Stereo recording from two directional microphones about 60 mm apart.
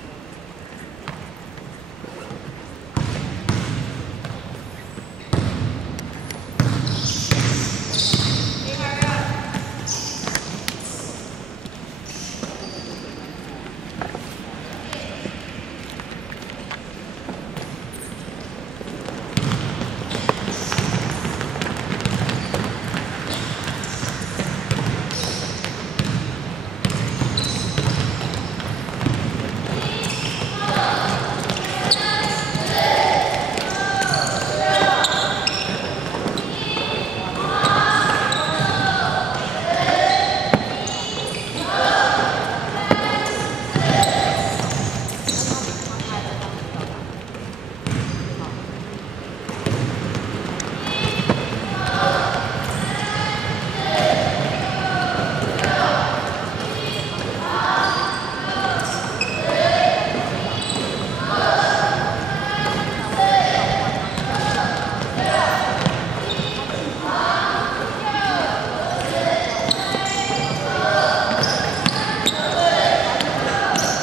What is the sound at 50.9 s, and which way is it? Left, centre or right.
Run, centre.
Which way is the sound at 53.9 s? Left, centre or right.
Centre.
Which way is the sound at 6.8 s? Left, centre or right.
Centre.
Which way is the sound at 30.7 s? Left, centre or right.
Centre.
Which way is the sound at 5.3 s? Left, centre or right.
Centre.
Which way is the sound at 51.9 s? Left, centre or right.
Centre.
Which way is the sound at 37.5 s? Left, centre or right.
Centre.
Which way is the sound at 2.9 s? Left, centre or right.
Centre.